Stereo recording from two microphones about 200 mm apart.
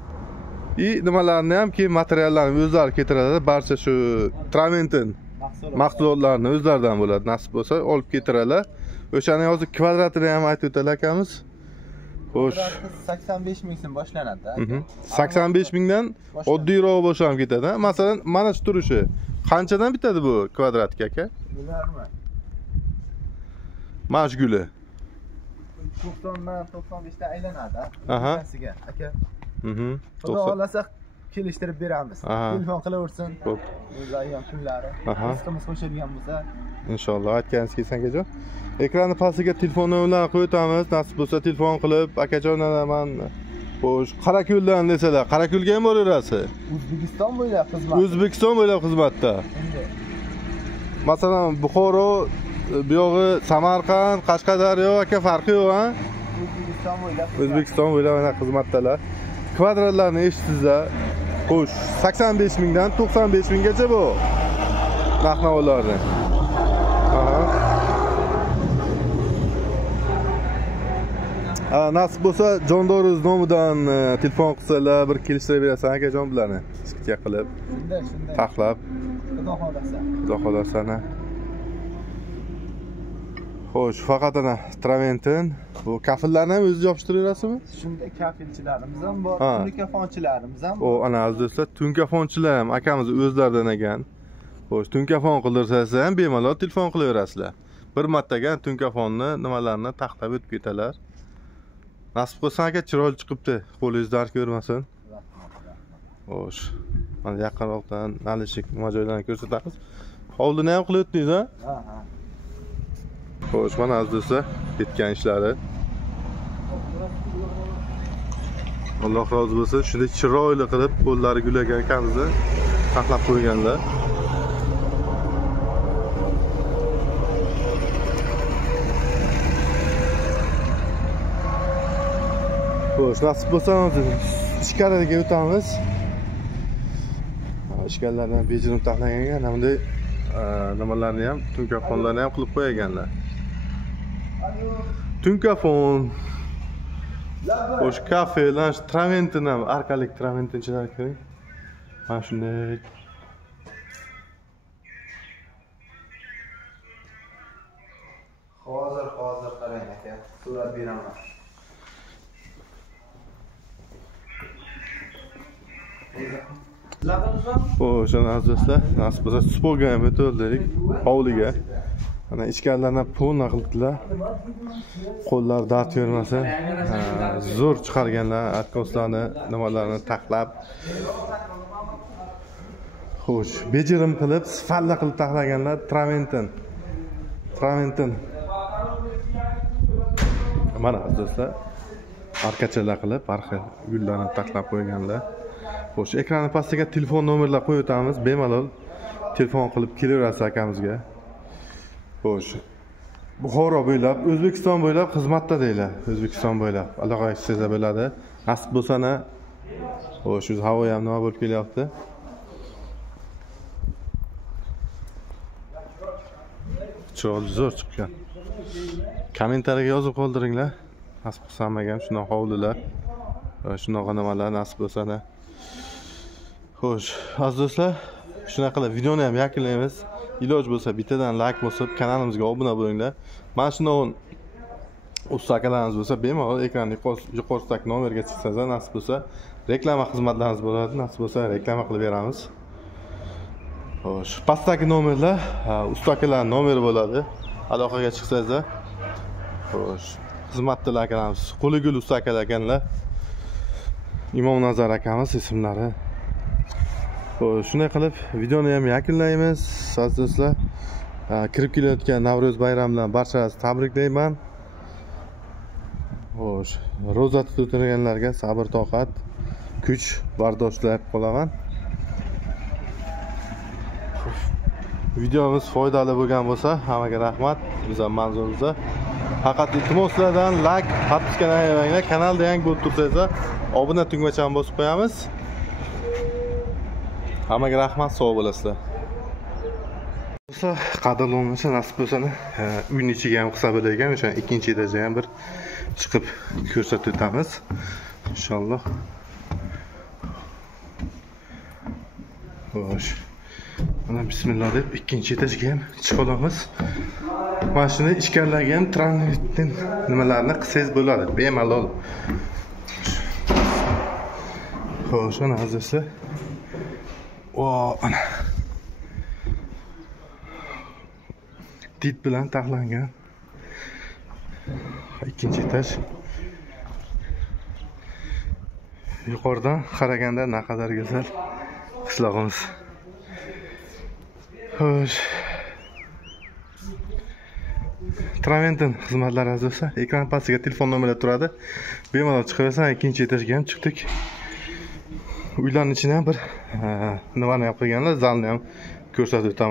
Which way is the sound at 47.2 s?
20° right (ahead or behind).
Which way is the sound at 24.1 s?
Centre (ahead or behind).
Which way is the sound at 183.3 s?
20° right (ahead or behind).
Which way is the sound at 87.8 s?
55° right (ahead or behind).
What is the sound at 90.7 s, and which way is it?
Speech, 15° right (ahead or behind).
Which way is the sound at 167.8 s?
10° left (ahead or behind).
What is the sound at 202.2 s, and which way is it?
A man's voice, 15° right (ahead or behind).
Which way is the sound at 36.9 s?
5° left (ahead or behind).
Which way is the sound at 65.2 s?
10° right (ahead or behind).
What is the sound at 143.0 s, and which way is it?
Vehicle, 55° left (ahead or behind).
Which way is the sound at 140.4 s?
10° right (ahead or behind).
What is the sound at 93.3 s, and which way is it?
Speech, 5° right (ahead or behind).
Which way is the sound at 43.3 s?
60° left (ahead or behind).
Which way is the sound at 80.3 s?
10° right (ahead or behind).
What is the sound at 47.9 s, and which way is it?
Speech, centre (ahead or behind).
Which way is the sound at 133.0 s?
15° right (ahead or behind).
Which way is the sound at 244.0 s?
5° left (ahead or behind).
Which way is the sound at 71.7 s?
15° right (ahead or behind).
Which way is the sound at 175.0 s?
15° left (ahead or behind).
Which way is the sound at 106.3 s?
5° left (ahead or behind).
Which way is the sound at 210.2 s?
Centre (ahead or behind).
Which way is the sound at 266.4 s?
20° right (ahead or behind).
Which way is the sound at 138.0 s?
20° right (ahead or behind).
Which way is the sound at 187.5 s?
10° right (ahead or behind).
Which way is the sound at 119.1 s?
5° right (ahead or behind).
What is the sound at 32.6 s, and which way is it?
Speech, 20° right (ahead or behind).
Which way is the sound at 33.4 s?
5° left (ahead or behind).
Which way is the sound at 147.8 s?
Centre (ahead or behind).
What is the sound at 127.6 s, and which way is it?
Vehicle, 40° left (ahead or behind).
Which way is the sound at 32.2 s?
5° left (ahead or behind).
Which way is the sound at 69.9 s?
45° right (ahead or behind).